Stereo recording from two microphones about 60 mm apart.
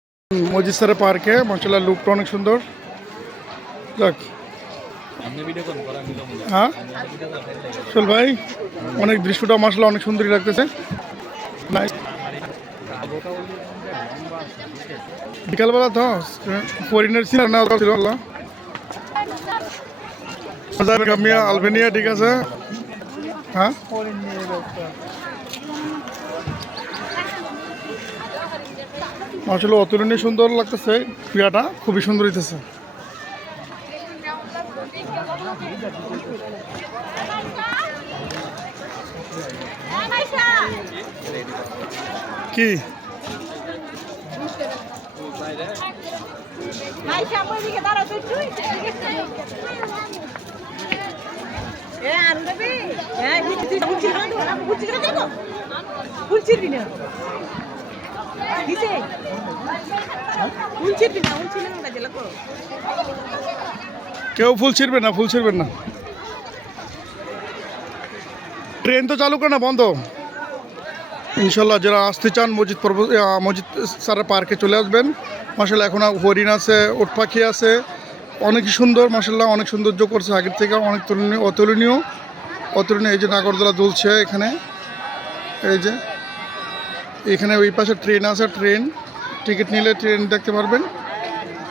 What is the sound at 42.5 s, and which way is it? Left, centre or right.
Speech, left.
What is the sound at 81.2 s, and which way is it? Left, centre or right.
Speech, left.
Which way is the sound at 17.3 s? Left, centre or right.
Left.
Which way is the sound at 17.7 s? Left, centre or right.
Centre.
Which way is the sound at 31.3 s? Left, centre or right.
Centre.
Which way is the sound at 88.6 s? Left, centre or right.
Centre.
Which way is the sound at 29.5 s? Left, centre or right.
Left.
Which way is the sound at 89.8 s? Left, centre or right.
Centre.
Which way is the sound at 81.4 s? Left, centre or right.
Centre.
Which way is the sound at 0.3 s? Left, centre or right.
Left.